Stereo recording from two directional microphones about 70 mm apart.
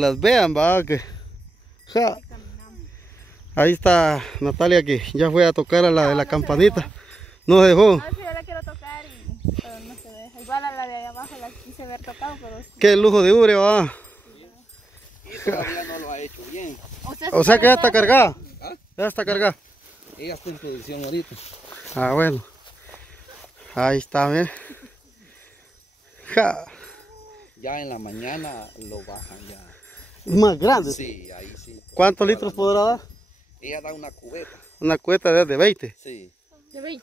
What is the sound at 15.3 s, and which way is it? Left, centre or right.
Speech, left.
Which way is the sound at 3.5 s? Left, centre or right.
Left.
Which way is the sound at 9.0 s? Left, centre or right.
Centre.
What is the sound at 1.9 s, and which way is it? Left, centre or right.
Speech, left.